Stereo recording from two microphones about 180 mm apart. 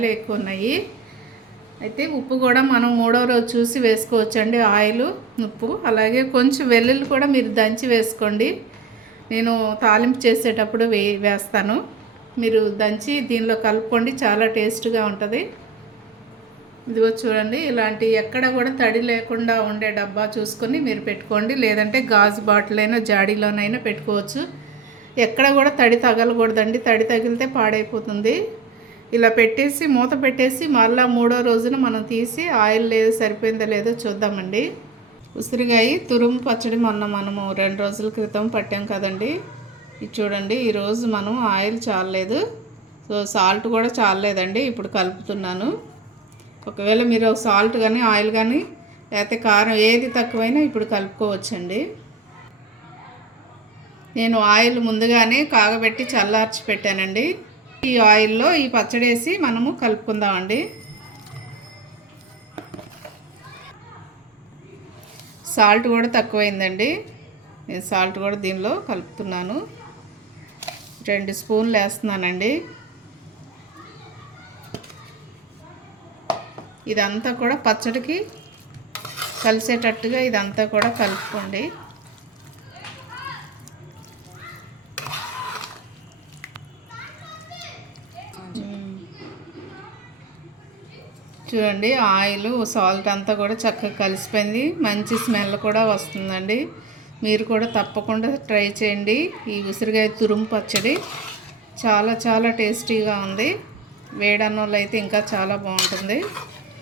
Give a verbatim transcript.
ఎక్కువ ఉన్నాయి. అయితే ఉప్పు కూడా మనం మూడో రోజు చూసి వేసుకోవచ్చండి. ఆయిల్, ఉప్పు, అలాగే కొంచెం వెల్లుల్లి కూడా మీరు దంచి వేసుకోండి. నేను తాలింపు చేసేటప్పుడు వే వేస్తాను మీరు దంచి దీనిలో కలుపుకోండి, చాలా టేస్ట్గా ఉంటుంది. ఇదిగో చూడండి, ఇలాంటి ఎక్కడ కూడా తడి లేకుండా ఉండే డబ్బా చూసుకొని మీరు పెట్టుకోండి. లేదంటే గాజు బాటిల్ అయినా జాడీలోనైనా పెట్టుకోవచ్చు. ఎక్కడ కూడా తడి తగలకూడదండి, తడి తగిలితే పాడైపోతుంది. ఇలా పెట్టేసి మూత పెట్టేసి మళ్ళీ మూడో రోజున మనం తీసి ఆయిల్ లేదు సరిపోయిందో లేదో చూద్దామండి. ఉసిరికాయ తురుము పచ్చడి మొన్న మనము రెండు రోజుల క్రితం పట్టాం కదండి. ఇది చూడండి, ఈరోజు మనం ఆయిల్ చాలలేదు, సో సాల్ట్ కూడా చాలలేదండి. ఇప్పుడు కలుపుతున్నాను. ఒకవేళ మీరు సాల్ట్ కానీ ఆయిల్ కానీ లేకపోతే కారం ఏది తక్కువైనా ఇప్పుడు కలుపుకోవచ్చండి. నేను ఆయిల్ ముందుగానే కాగబెట్టి చల్లార్చి పెట్టానండి. ఈ ఆయిల్లో ఈ పచ్చడి వేసి మనము కలుపుకుందామండి. సాల్ట్ కూడా తక్కువైందండి. నేను సాల్ట్ కూడా దీనిలో కలుపుతున్నాను. రెండు స్పూన్లు వేస్తున్నానండి. ఇదంతా కూడా పచ్చడికి కలిసేటట్టుగా ఇదంతా కూడా కలుపుకోండి. చూడండి, ఆయిల్ సాల్ట్ అంతా కూడా చక్కగా కలిసిపోయింది. మంచి స్మెల్ కూడా వస్తుందండి. మీరు కూడా తప్పకుండా ట్రై చేయండి. ఈ ఉసిరికాయ తురుము పచ్చడి చాలా చాలా టేస్టీగా ఉంది. వేడన్నంలో అయితే ఇంకా చాలా బాగుంటుంది.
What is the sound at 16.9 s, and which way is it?
A woman's voice, 65° right (ahead or behind).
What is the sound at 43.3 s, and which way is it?
A woman's voice, 35° right (ahead or behind).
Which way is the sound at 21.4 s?
60° right (ahead or behind).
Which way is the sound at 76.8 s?
50° right (ahead or behind).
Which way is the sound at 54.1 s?
45° right (ahead or behind).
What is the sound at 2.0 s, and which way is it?
A woman's voice, 65° right (ahead or behind).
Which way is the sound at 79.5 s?
50° right (ahead or behind).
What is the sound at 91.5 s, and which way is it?
A woman's voice, 45° right (ahead or behind).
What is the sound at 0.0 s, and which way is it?
A woman's voice, 45° right (ahead or behind).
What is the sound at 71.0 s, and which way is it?
A woman's voice, 50° right (ahead or behind).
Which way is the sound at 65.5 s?
50° right (ahead or behind).